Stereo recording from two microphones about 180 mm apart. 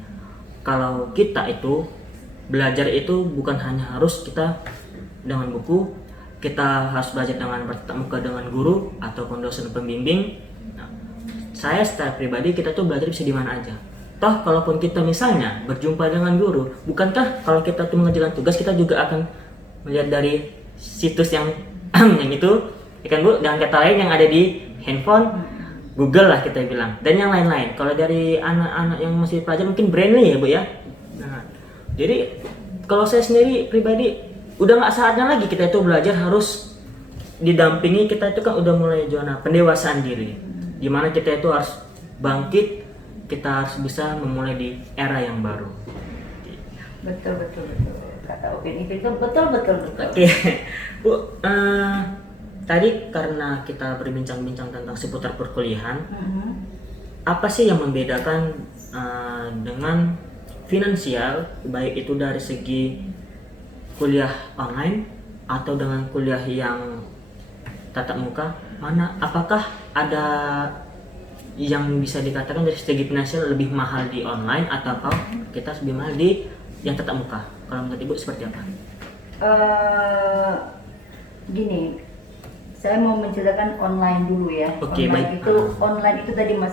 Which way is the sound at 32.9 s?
5° right (ahead or behind).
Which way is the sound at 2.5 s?
5° right (ahead or behind).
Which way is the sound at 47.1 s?
60° left (ahead or behind).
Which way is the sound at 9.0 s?
5° right (ahead or behind).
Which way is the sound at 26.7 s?
5° right (ahead or behind).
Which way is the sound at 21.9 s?
5° right (ahead or behind).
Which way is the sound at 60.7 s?
5° right (ahead or behind).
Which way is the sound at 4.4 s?
5° right (ahead or behind).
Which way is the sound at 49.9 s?
5° right (ahead or behind).